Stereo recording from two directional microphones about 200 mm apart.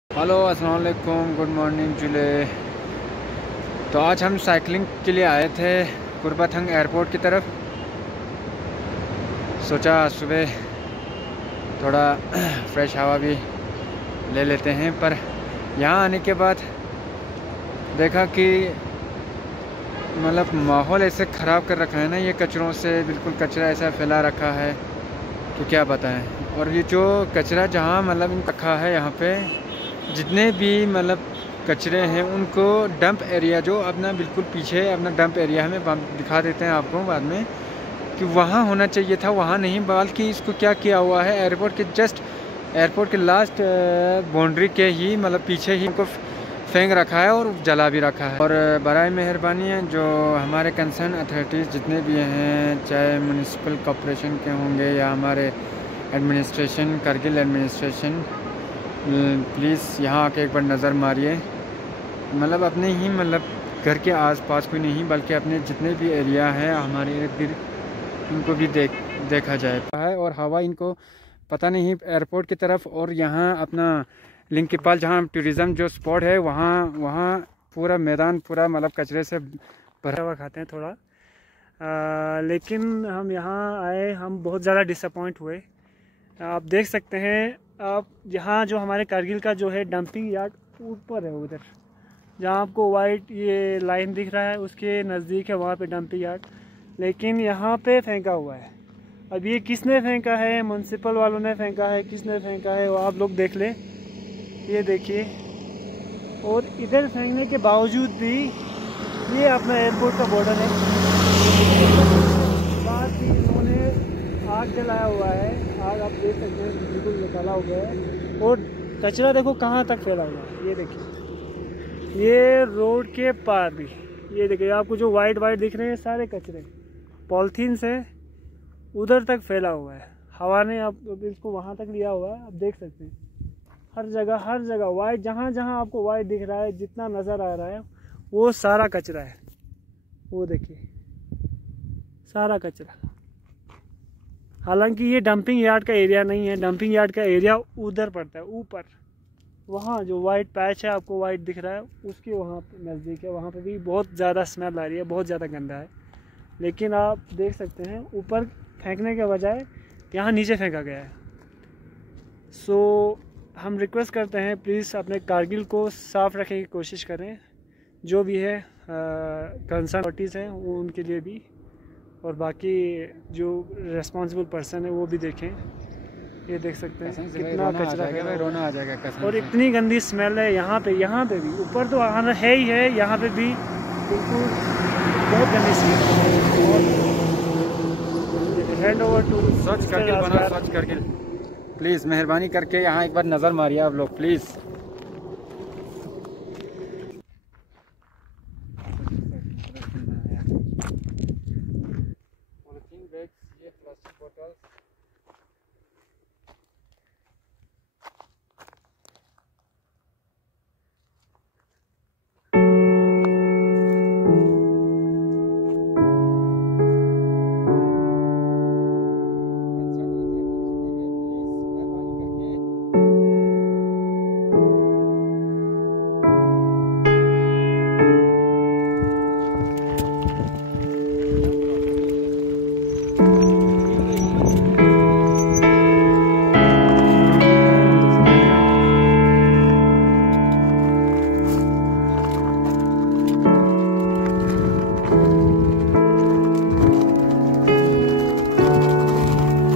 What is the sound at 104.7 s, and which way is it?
Speech, 45° right (ahead or behind).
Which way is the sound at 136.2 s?
15° left (ahead or behind).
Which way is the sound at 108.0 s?
45° right (ahead or behind).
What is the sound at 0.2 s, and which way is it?
Speech, 5° left (ahead or behind).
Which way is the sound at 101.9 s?
25° left (ahead or behind).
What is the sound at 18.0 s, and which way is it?
Speech, 10° left (ahead or behind).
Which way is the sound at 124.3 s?
10° left (ahead or behind).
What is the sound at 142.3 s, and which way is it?
Speech, 25° right (ahead or behind).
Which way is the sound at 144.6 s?
20° right (ahead or behind).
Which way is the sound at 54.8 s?
10° left (ahead or behind).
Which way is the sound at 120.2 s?
10° left (ahead or behind).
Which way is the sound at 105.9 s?
50° right (ahead or behind).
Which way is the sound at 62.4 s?
10° left (ahead or behind).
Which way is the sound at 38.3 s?
5° left (ahead or behind).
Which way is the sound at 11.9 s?
5° left (ahead or behind).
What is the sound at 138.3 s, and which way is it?
Speech, 10° right (ahead or behind).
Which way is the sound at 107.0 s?
50° right (ahead or behind).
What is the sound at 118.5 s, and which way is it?
Vehicle, 55° left (ahead or behind).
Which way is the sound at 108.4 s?
35° right (ahead or behind).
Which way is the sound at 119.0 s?
20° left (ahead or behind).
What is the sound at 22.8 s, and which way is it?
Speech, 5° left (ahead or behind).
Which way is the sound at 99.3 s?
5° left (ahead or behind).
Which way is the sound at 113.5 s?
50° left (ahead or behind).